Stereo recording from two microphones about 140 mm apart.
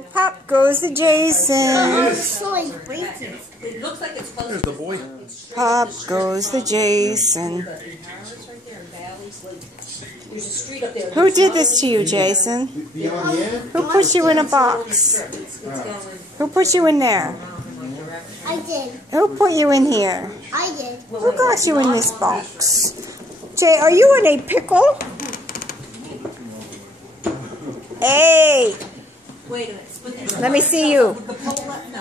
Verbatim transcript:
Pop goes the Jason. It looks like it's There's the boy. Pop goes the Jason. Who did this to you, Jason? Who put you in a box? Who put you in there? I did. Who put you in here? I did. Who got you in this box? Jay, are you in a pickle? Hey! Wait a minute. Let me see you.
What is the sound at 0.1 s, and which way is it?
A woman's voice, 15° right (ahead or behind).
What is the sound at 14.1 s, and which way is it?
Music, 30° right (ahead or behind).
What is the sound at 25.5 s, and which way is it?
Sewing machine, 90° left.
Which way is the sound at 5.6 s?
25° right (ahead or behind).